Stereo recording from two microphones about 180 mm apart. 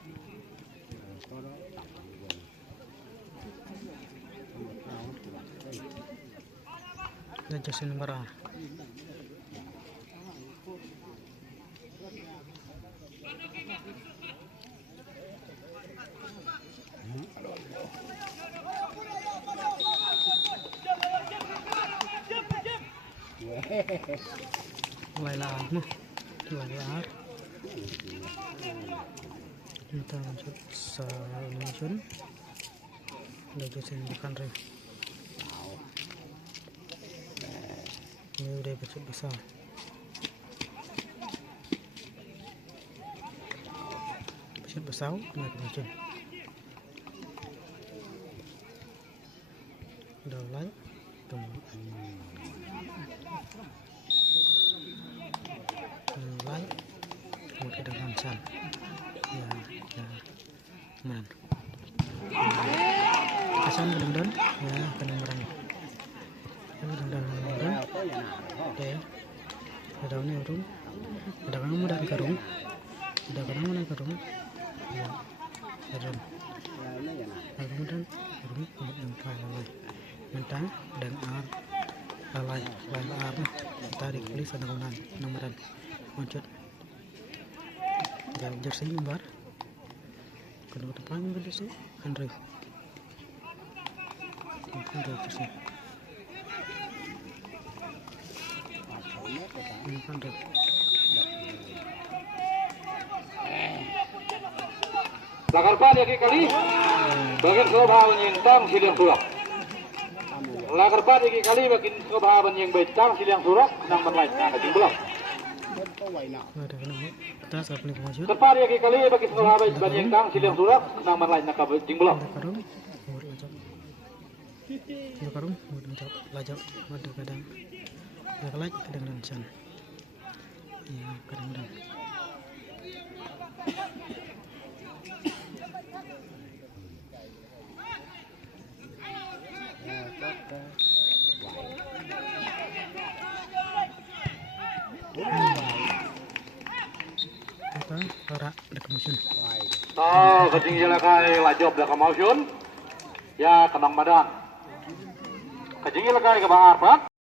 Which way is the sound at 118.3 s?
35° right (ahead or behind).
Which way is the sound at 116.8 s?
45° right (ahead or behind).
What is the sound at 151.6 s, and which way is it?
Speech, 5° right (ahead or behind).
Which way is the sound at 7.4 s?
5° right (ahead or behind).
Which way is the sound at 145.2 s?
40° right (ahead or behind).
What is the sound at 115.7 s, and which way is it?
Speech, 50° left (ahead or behind).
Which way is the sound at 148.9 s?
10° right (ahead or behind).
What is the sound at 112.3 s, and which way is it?
A man's voice, 40° right (ahead or behind).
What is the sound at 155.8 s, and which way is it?
Speech, 20° right (ahead or behind).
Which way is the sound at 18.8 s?
40° right (ahead or behind).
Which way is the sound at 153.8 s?
15° right (ahead or behind).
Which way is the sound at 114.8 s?
40° right (ahead or behind).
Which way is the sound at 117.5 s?
5° right (ahead or behind).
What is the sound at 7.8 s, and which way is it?
A man's voice, 5° right (ahead or behind).